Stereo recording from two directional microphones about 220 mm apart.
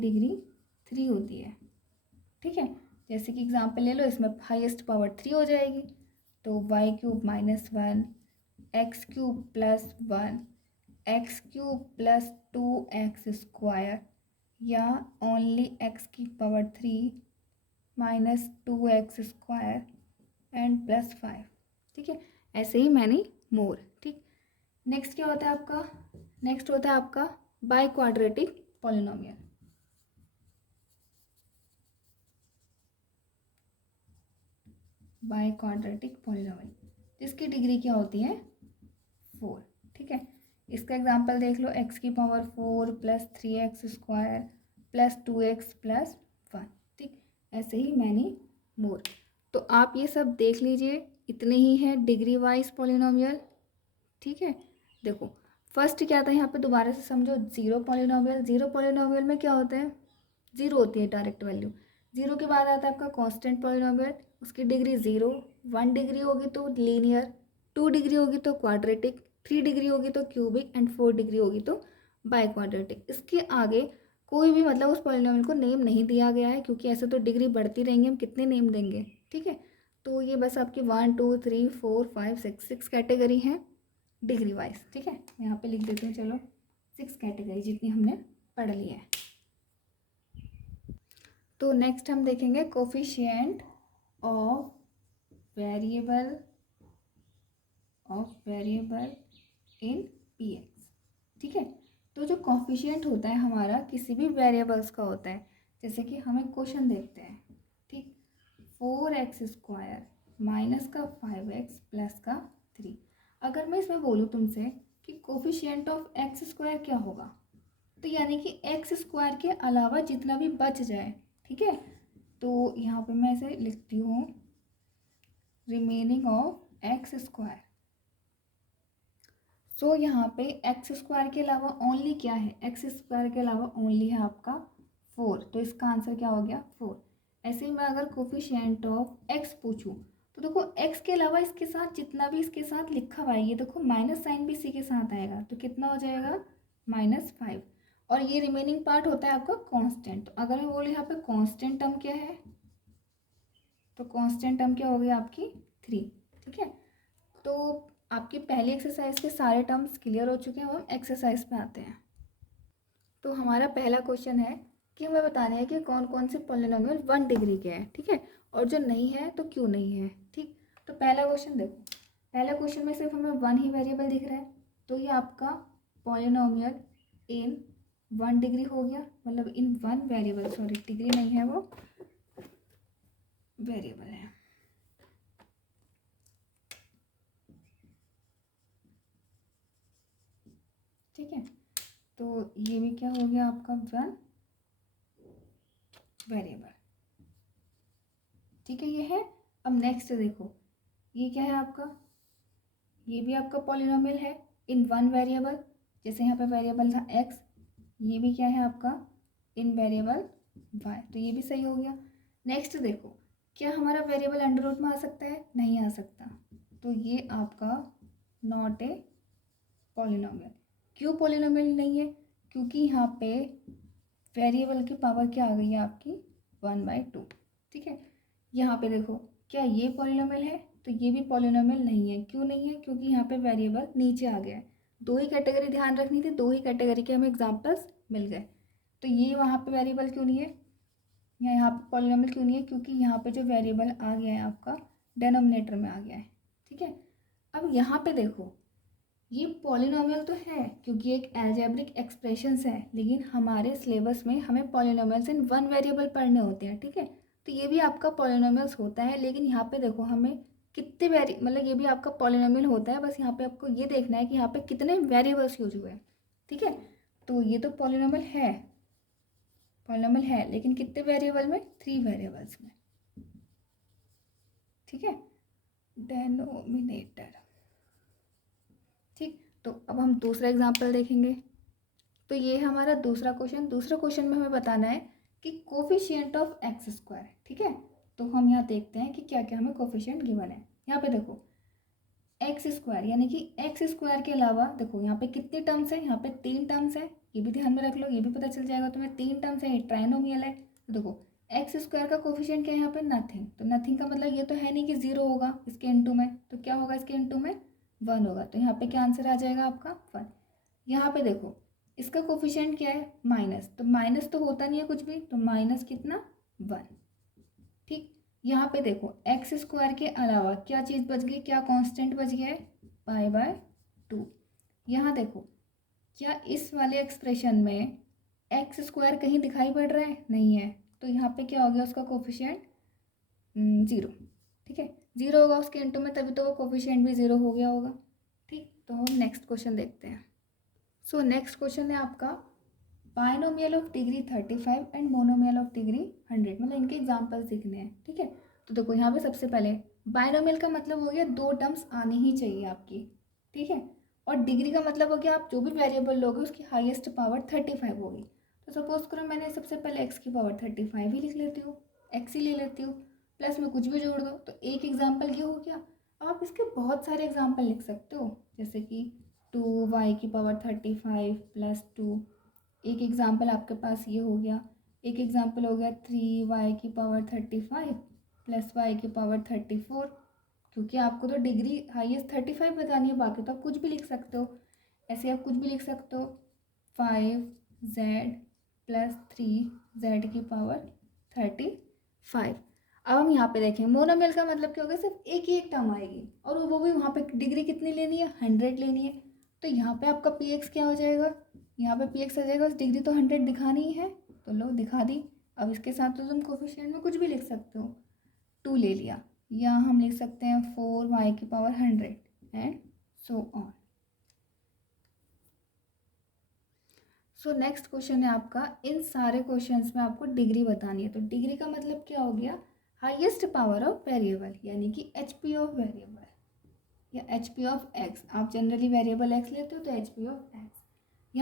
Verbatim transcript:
Degree three होती है, ठीक है। जैसे कि एग्जांपल ले लो, इसमें हाईएस्ट पावर थ्री हो जाएगी, तो Y cube minus one x cube plus one x cube plus two x square, या ओनली एक्स की power three minus two x square and plus five, ठीक है। ऐसे ही मैनी मोर, ठीक। नेक्स्ट क्या होता है आपका, नेक्स्ट होता है आपका by quadratic polynomial. By quadratic polynomial जिसकी डिग्री क्या होती है, फोर, ठीक है। इसका एग्जांपल देख लो, एक्स की power four plus three x square plus two x plus one, ठीक। ऐसे ही मैनी मोर। तो आप ये सब देख लीजिए, इतने ही हैं डिग्री वाइज पॉलिनोमियल, ठीक है। देखो फर्स्ट क्या था यहाँ पे, दोबारा से समझो, ज़ीरो पॉलिनोमियल। ज़ीरो पॉलिनोमियल में क्या होता है, ज़ीरो होती है डायरेक्ट वैल्यू। ज़ीरो के बाद आता है आपका कांस्टेंट पॉलिनोमियल, उसकी डिग्री ज़ीरो, वन डिग्री होगी तो लीनियर, टू डिग्री होगी तो क्वाड्रेटिक, थ्री डिग्री होगी तो क्यूबिक एंड फोर डिग्री होगी तो बाई क्वाड्रेटिक। इसके आगे कोई भी मतलब उस पॉलिनोमियल को नेम नहीं दिया गया है, क्योंकि ऐसे तो डिग्री बढ़ती रहेंगी, हम कितने नेम देंगे, ठीक है। तो ये बस आपकी one two three four five six six category हैं डिग्री वाइज, ठीक है। यहाँ पे लिख देते हैं, चलो सिक्स कैटेगरी जितनी हमने पढ़ ली है। तो नेक्स्ट हम देखेंगे coefficient of variable of variable in P x, ठीक है। तो जो कोफिशिएंट होता है हमारा किसी भी वेरिएबल्स का होता है, जैसे कि हमें क्वेश्चन देखते हैं, ठीक, फोर एक्स स्क्वायर माइनस का फाइव एक्स प्लस का थ्री। अगर मैं इसमें बोलूँ तुमसे कि कोफिशिएंट ऑफ एक्स स्क्वायर क्या होगा, तो यानी कि एक्स स्क्वायर के अलावा जितना भी बच जाए, ठीक है। तो यहाँ पे मैं इसे लिखती हूँ रिमेनिंग ऑफ एक्स स्क्वायर। सो यहाँ पे एक्स स्क्वायर के अलावा ओनली क्या है, एक्स स्क्वायर के अलावा ओनली है आपका फोर, तो इसका आंसर क्या हो गया, फोर। ऐसे ही मैं अगर कोफिशिएंट ऑफ एक्स पूछूं तो देखो एक्स के अलावा इसके साथ जितना भी इसके साथ लिखा हुआ है, ये देखो माइनस साइन भी इसी के साथ आएगा, तो कितना हो जाएगा, माइनस फाइव। और ये रिमेनिंग पार्ट होता है आपका कांस्टेंट। तो अगर मैं बोलूँ यहाँ पे कांस्टेंट टर्म क्या है, तो कांस्टेंट टर्म क्या हो गया आपकी थ्री, ठीक है। तो आपकी पहली एक्सरसाइज के सारे टर्म्स क्लियर हो चुके हैं, हम एक्सरसाइज पे आते हैं। तो हमारा पहला क्वेश्चन है कि हमें बताना है कि कौन कौन से पॉलिनोमियल वन डिग्री के हैं, ठीक है, और जो नहीं है तो क्यों नहीं है, ठीक। तो पहला क्वेश्चन देखो, पहला क्वेश्चन में सिर्फ हमें वन ही वेरिएबल दिख रहा है, तो ये आपका पॉलिनोमियल इन वन डिग्री हो गया, मतलब in one variable, sorry degree नहीं है वो वेरिएबल है। ठीक है, तो ये भी क्या हो गया आपका वन वेरिएबल, ठीक है, ये है। अब नेक्स्ट देखो, ये क्या है आपका, ये भी आपका पॉलिनोमियल है इन वन वेरिएबल, जैसे यहाँ पे वेरिएबल था एक्स, ये भी क्या है आपका इन वेरिएबल वाई, तो ये भी सही हो गया। नेक्स्ट देखो, क्या हमारा वेरिएबल अंडर रूट में आ सकता है, नहीं आ सकता, तो ये आपका नॉट ए पॉलिनोमियल। क्यों पॉलिनोमियल नहीं है? क्योंकि यहाँ पे वेरिएबल की पावर क्या आ गई है आपकी वन बाई टू। ठीक है, यहाँ पे देखो क्या ये पॉलिनोमियल है? तो ये भी पॉलिनोमियल नहीं है। क्यों नहीं है? क्योंकि यहाँ पे वेरिएबल नीचे आ गया है। दो ही कैटेगरी ध्यान रखनी थी, दो ही कैटेगरी के हमें एग्जाम्पल्स मिल गए। तो ये वहाँ पे वेरिएबल क्यों नहीं है या यहाँ पे पॉलिनोमियल क्यों नहीं है? क्योंकि यहाँ पे जो वेरिएबल आ गया है आपका डेनोमिनेटर में आ गया है। ठीक है, अब यहाँ पे देखो ये पॉलिनोमियल तो है क्योंकि एक अलजेब्रिक एक्सप्रेशंस है, लेकिन हमारे सिलेबस में हमें पॉलिनोमियल्स इन वन वेरिएबल पढ़ने होते हैं। ठीक है, तो ये भी आपका पॉलिनोमियल्स होता है, लेकिन यहाँ पे देखो हमें कितने वेरी मतलब ये भी आपका पॉलिनोमियल होता है, बस यहाँ पे आपको ये देखना है कि यहाँ पे कितने वेरिएबल्स यूज हुए हैं। ठीक है, तो ये तो पॉलिनोमियल है पॉलिनोमियल है लेकिन कितने वेरिएबल में? थ्री वेरिएबल्स में। ठीक है, डेनोमिनेटर। ठीक, तो अब हम दूसरा एग्जांपल देखेंगे। तो ये है हमारा दूसरा क्वेश्चन। दूसरे क्वेश्चन में हमें बताना है कि कोफिशिएंट ऑफ एक्स स्क्वायर। ठीक है, तो हम यहाँ देखते हैं कि क्या क्या हमें कोफिशिएंट गिवन है। यहाँ पे देखो एक्स स्क्वायर यानी कि एक्स स्क्वायर के अलावा देखो यहाँ पे कितने टर्म्स हैं? यहाँ पे तीन टर्म्स हैं, ये भी ध्यान में रख लो, ये भी पता चल जाएगा तुम्हें। तीन टर्म्स हैं, ये ट्राइनोमियल है। तो देखो एक्स स्क्वायर का कोफिशिएंट क्या है यहाँ पे? नथिंग। तो नथिंग का मतलब ये तो है नहीं कि जीरो होगा इसके इनटू में, तो क्या होगा इसके इनटू में? वन होगा। तो यहाँ पे क्या आंसर आ जाएगा आपका? वन। यहाँ पे देखो इसका कोफिशिएंट क्या है? माइनस। तो माइनस तो होता नहीं है कुछ भी, तो माइनस कितना? वन। ठीक, यहाँ पे देखो एक्स स्क्वायर के अलावा क्या चीज़ बच गई? क्या कांस्टेंट बच गया है? Pi by two. यहाँ देखो क्या इस वाले एक्सप्रेशन में एक्स स्क्वायर कहीं दिखाई पड़ रहा है? नहीं है। तो यहाँ पे क्या हो गया उसका कोफिशिएंट? ज़ीरो। ठीक है, ज़ीरो होगा उसके इनटू में, तभी तो वो कोफिशिएंट भी ज़ीरो हो गया होगा। ठीक, तो हम नेक्स्ट क्वेश्चन देखते हैं। सो नेक्स्ट क्वेश्चन है आपका binomial of degree thirty five and monomial of degree hundred, मतलब इनके एग्जांपल्स दिखने हैं। ठीक है, तो देखो यहाँ पे सबसे पहले बाइनोमियल का मतलब हो गया दो टर्म्स आनी ही चाहिए आपकी। ठीक है, और डिग्री का मतलब हो गया आप जो भी वेरिएबल लोगे उसकी हाईएस्ट पावर थर्टी फाइव होगी। तो सपोज करो मैंने सबसे पहले एक्स की पावर थर्टी फाइव ही लिख लेती हूँ, एक्स ही ले लेती हूँ, प्लस में कुछ भी जोड़ दो। तो एक एग्जाम्पल ये हो गया। आप इसके बहुत सारे एग्जाम्पल लिख सकते हो, जैसे कि टू वाई की power thirty five plus two. एक एग्जाम्पल आपके पास ये हो गया। एक एग्जाम्पल हो गया थ्री वाई की power thirty five plus Y की पावर थर्टी फोर, क्योंकि आपको तो डिग्री हाईएस्ट थर्टी फाइव बतानी है, बाकी तो आप कुछ भी लिख सकते हो। ऐसे आप कुछ भी लिख सकते हो, five Z plus three Z की पावर थर्टी फाइव। अब हम यहाँ पे देखें मोनोमियल का मतलब क्या होगा? सिर्फ एक ही एक टर्म आएगी और वो भी वहाँ पे डिग्री कितनी लेनी है? हंड्रेड लेनी है। तो यहाँ पे आपका पी एक्स क्या हो जाएगा? यहाँ पे पी एक्स आ जाएगा, डिग्री तो हंड्रेड दिखानी ही है, तो लो दिखा दी। अब इसके साथ तो तुम कोफिशिएंट में कुछ भी लिख सकते हो। टू ले लिया, या हम लिख सकते हैं फोर वाई की power hundred and so on. So next question है आपका, इन सारे क्वेश्चंस में आपको डिग्री बतानी है। तो डिग्री का मतलब क्या हो गया? हाईएस्ट पावर ऑफ वेरिएबल, यानी कि एच पी ऑफ वेरिएबल या एच पी ऑफ एक्स। आप जनरली वेरिएबल एक्स लेते हो तो एच पी ऑफ एक्स।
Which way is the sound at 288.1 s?
45° left (ahead or behind).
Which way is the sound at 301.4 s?
45° left (ahead or behind).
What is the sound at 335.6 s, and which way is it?
A woman's voice, 50° left (ahead or behind).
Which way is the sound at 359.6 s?
45° left (ahead or behind).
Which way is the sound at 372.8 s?
45° left (ahead or behind).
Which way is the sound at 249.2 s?
50° left (ahead or behind).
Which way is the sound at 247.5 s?
50° left (ahead or behind).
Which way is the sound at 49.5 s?
45° left (ahead or behind).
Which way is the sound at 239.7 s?
45° left (ahead or behind).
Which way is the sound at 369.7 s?
40° left (ahead or behind).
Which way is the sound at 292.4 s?
45° left (ahead or behind).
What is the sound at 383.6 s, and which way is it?
A woman's voice, 45° left (ahead or behind).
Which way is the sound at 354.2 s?
45° left (ahead or behind).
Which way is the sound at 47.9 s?
50° left (ahead or behind).